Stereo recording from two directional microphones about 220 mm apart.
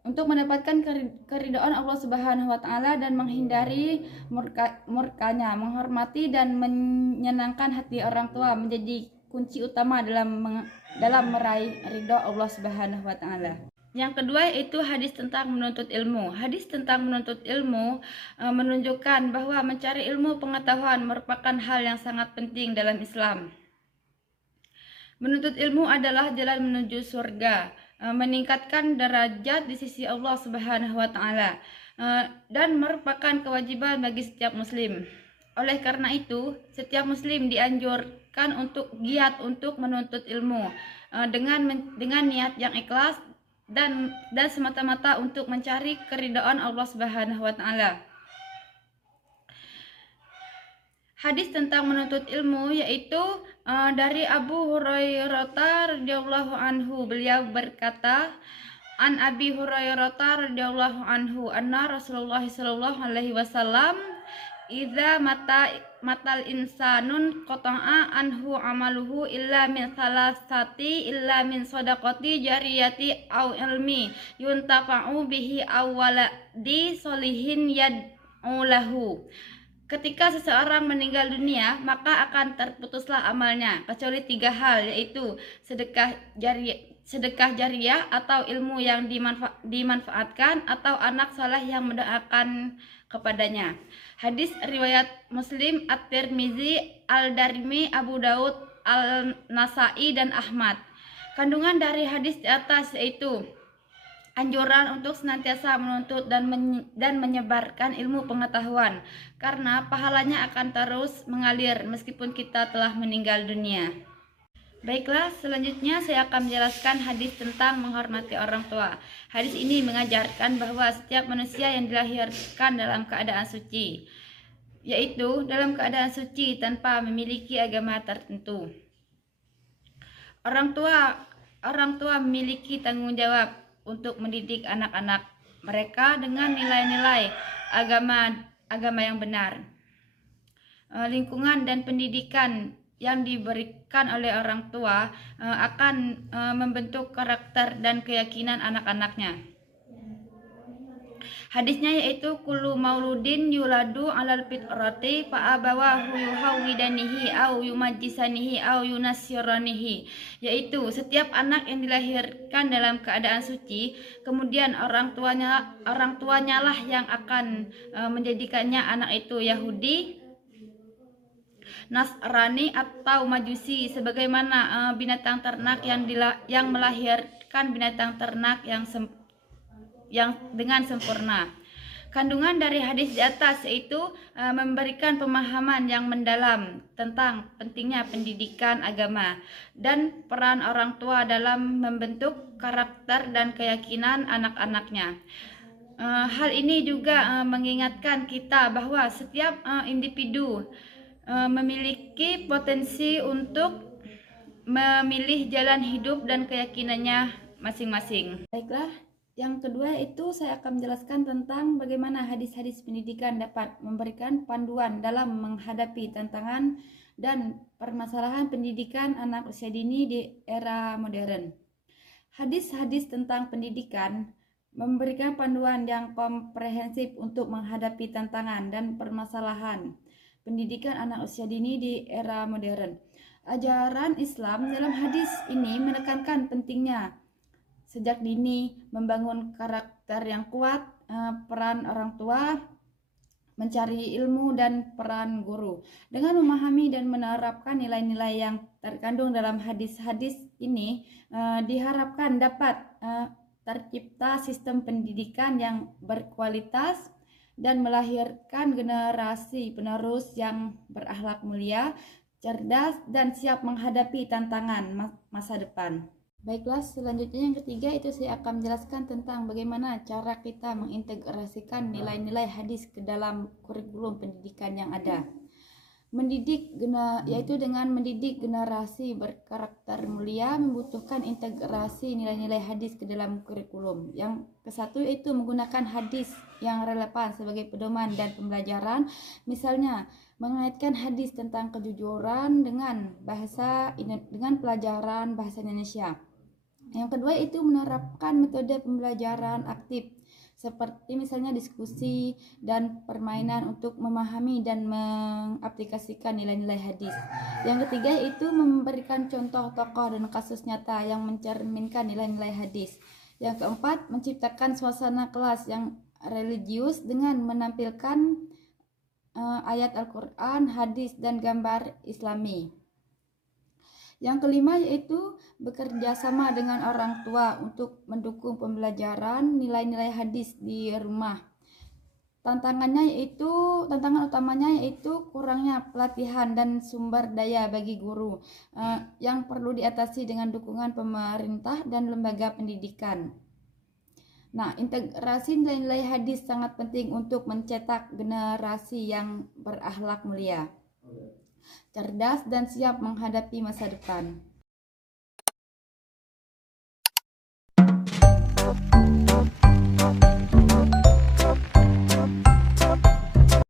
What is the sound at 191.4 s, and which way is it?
Speech, 25° right (ahead or behind).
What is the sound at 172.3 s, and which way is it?
A woman's voice, 5° left (ahead or behind).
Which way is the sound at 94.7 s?
5° left (ahead or behind).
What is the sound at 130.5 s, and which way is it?
A woman's voice, 5° left (ahead or behind).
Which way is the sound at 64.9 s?
20° right (ahead or behind).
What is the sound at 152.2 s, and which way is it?
Music, 25° right (ahead or behind).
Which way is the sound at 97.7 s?
20° right (ahead or behind).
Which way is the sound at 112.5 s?
20° right (ahead or behind).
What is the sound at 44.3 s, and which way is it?
A woman's voice, 20° right (ahead or behind).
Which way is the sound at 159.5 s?
5° left (ahead or behind).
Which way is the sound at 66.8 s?
20° right (ahead or behind).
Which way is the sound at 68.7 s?
20° right (ahead or behind).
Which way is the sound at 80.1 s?
20° right (ahead or behind).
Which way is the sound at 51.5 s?
20° right (ahead or behind).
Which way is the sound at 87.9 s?
20° right (ahead or behind).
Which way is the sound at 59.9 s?
20° right (ahead or behind).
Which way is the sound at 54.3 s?
20° right (ahead or behind).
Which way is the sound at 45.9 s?
20° right (ahead or behind).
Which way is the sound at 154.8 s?
5° left (ahead or behind).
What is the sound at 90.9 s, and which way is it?
Speech, 20° right (ahead or behind).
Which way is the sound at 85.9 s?
20° right (ahead or behind).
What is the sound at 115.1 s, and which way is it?
A woman's voice, 5° left (ahead or behind).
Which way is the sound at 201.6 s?
5° left (ahead or behind).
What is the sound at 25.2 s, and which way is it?
A woman's voice, 20° right (ahead or behind).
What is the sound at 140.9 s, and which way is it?
A woman's voice, 5° left (ahead or behind).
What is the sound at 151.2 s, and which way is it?
Speech, 5° left (ahead or behind).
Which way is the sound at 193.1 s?
5° left (ahead or behind).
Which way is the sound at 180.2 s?
5° left (ahead or behind).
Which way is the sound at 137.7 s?
5° left (ahead or behind).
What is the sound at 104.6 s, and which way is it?
Speech, 20° right (ahead or behind).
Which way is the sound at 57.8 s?
20° right (ahead or behind).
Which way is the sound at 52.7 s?
5° left (ahead or behind).